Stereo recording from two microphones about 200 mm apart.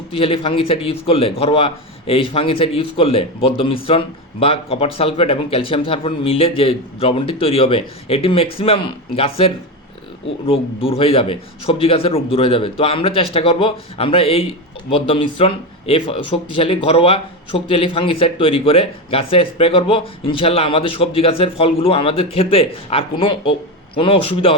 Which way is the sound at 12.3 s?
30° left (ahead or behind).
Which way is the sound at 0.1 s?
30° left (ahead or behind).